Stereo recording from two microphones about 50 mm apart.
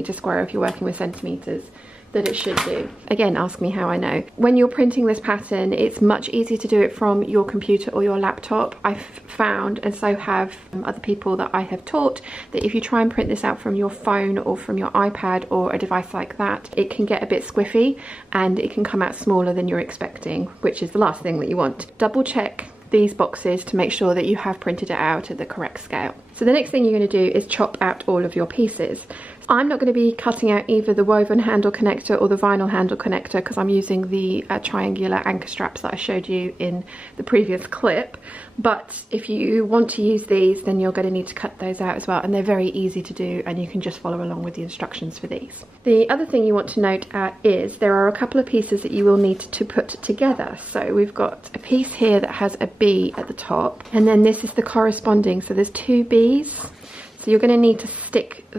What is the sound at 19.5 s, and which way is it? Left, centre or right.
Speech, right.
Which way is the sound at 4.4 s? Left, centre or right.
Right.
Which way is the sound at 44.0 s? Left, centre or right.
Centre.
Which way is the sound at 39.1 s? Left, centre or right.
Right.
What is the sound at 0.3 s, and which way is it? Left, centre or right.
Speech, right.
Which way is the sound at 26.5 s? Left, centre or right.
Right.